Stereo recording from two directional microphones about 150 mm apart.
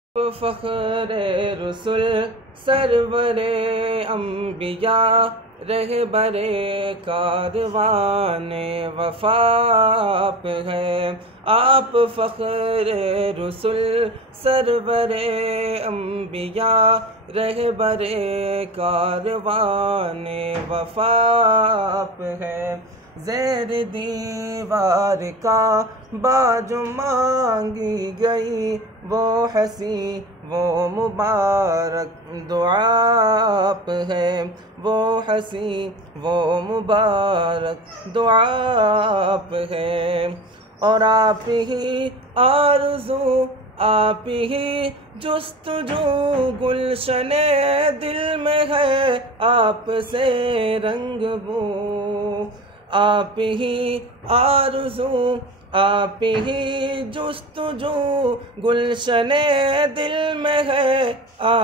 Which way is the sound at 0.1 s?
40° right (ahead or behind).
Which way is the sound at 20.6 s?
40° right (ahead or behind).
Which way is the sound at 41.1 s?
25° right (ahead or behind).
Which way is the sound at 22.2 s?
15° right (ahead or behind).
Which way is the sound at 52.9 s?
30° right (ahead or behind).